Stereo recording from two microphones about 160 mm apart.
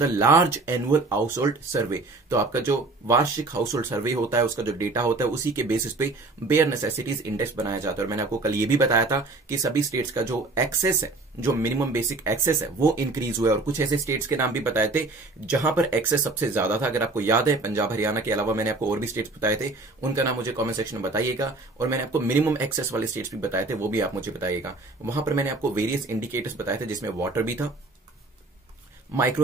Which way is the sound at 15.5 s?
10° right (ahead or behind).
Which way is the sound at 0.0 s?
20° right (ahead or behind).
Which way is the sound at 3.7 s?
20° right (ahead or behind).